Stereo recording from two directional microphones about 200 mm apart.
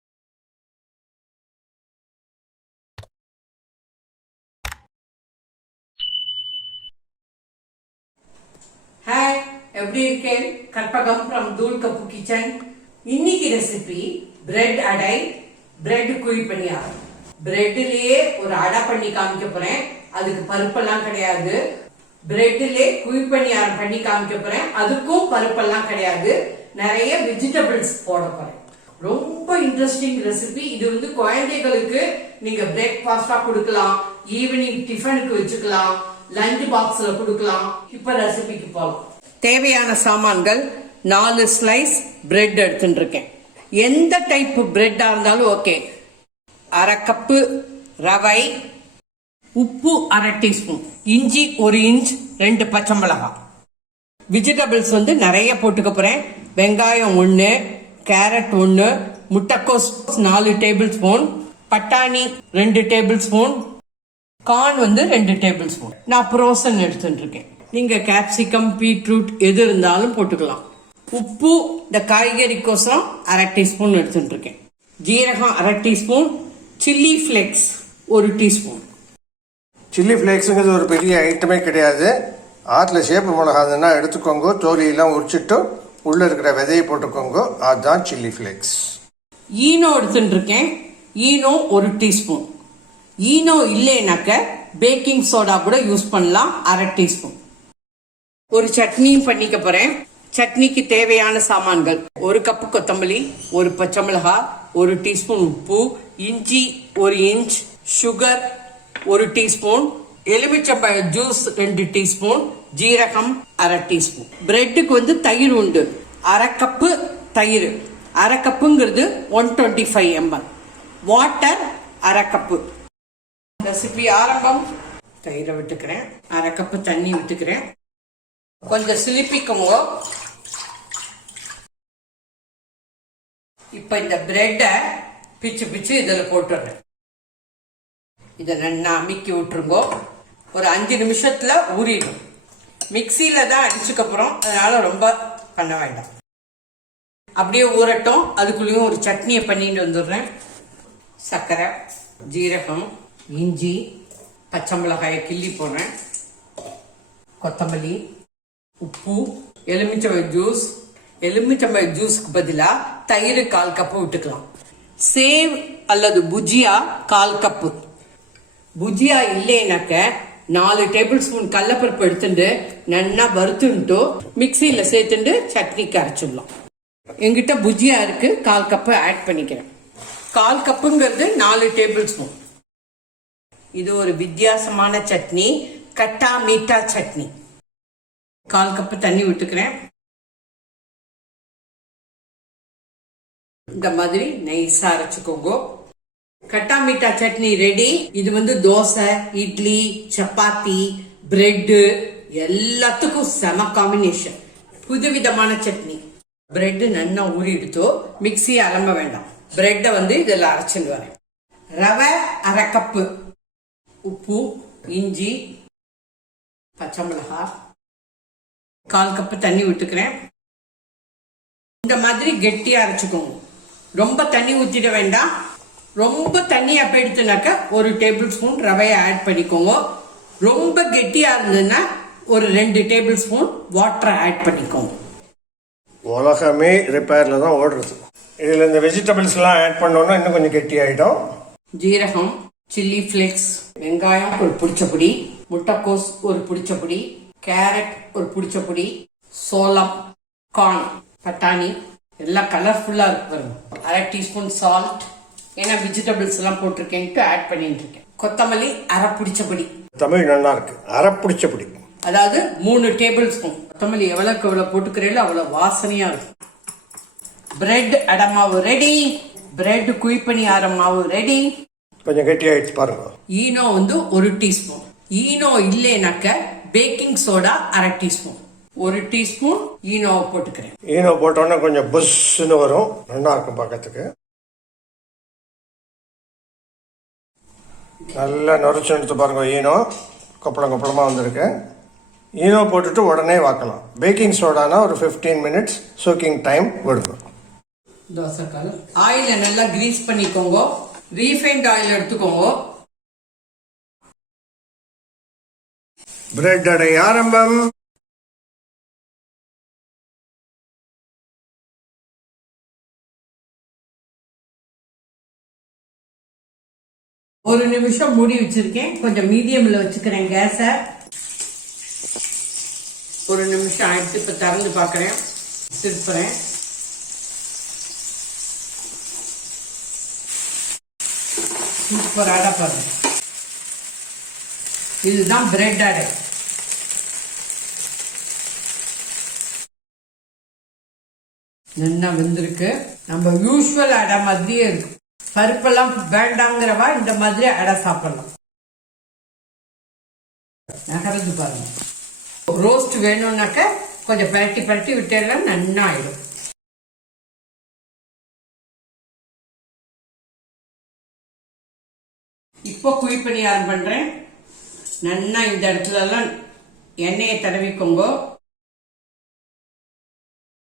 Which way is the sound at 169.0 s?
35° right (ahead or behind).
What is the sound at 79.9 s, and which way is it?
A man's voice, centre (ahead or behind).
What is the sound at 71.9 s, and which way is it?
A woman's voice, 45° right (ahead or behind).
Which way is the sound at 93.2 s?
25° right (ahead or behind).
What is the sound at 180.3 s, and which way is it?
Speech, 55° left (ahead or behind).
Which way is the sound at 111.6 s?
35° right (ahead or behind).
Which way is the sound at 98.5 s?
45° right (ahead or behind).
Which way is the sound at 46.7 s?
45° right (ahead or behind).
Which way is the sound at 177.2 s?
45° right (ahead or behind).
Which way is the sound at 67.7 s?
40° right (ahead or behind).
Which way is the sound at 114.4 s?
30° right (ahead or behind).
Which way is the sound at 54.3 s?
35° right (ahead or behind).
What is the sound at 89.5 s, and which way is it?
Speech, 25° right (ahead or behind).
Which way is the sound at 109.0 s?
35° right (ahead or behind).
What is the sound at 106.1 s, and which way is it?
A woman's voice, 40° right (ahead or behind).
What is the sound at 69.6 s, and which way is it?
A woman's voice, 35° right (ahead or behind).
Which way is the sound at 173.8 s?
35° right (ahead or behind).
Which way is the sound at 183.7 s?
55° left (ahead or behind).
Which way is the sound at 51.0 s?
35° right (ahead or behind).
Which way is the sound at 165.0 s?
30° right (ahead or behind).